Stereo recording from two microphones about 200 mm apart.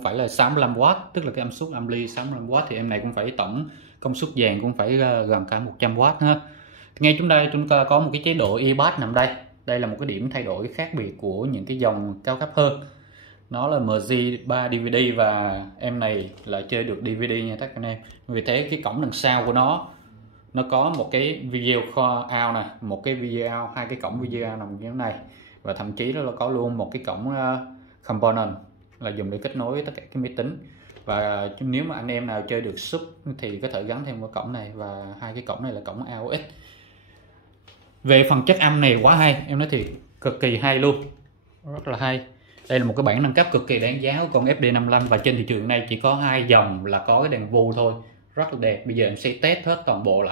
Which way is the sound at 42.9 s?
25° right (ahead or behind).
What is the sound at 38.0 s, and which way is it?
Speech, 40° right (ahead or behind).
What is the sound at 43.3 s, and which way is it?
Speech, 45° right (ahead or behind).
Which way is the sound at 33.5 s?
20° right (ahead or behind).